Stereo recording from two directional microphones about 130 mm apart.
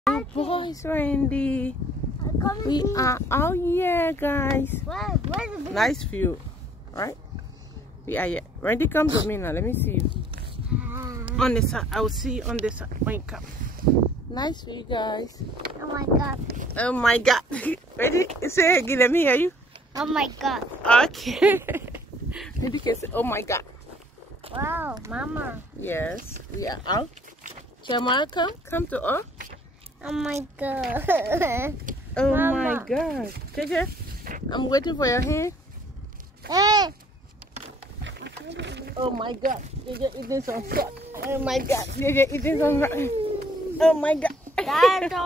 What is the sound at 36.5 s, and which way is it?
Speech, 30° right (ahead or behind).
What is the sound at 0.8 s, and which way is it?
Speech, 10° left (ahead or behind).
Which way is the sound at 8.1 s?
10° left (ahead or behind).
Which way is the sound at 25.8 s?
15° left (ahead or behind).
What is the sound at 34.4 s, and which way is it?
Speech, 35° left (ahead or behind).